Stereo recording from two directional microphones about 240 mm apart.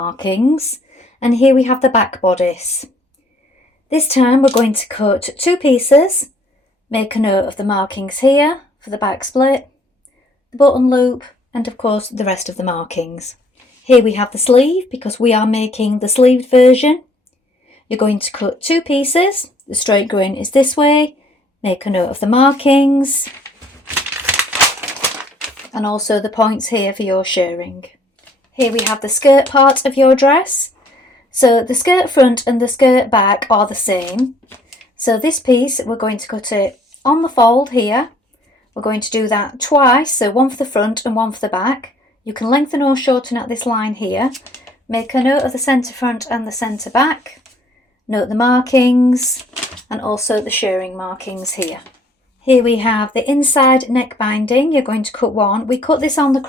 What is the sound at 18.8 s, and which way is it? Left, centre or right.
Speech, left.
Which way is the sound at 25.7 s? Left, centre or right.
Centre.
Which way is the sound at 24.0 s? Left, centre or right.
Centre.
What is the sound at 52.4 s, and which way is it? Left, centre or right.
A woman's voice, left.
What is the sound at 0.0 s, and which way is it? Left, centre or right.
Speech, centre.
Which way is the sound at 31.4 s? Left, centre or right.
Centre.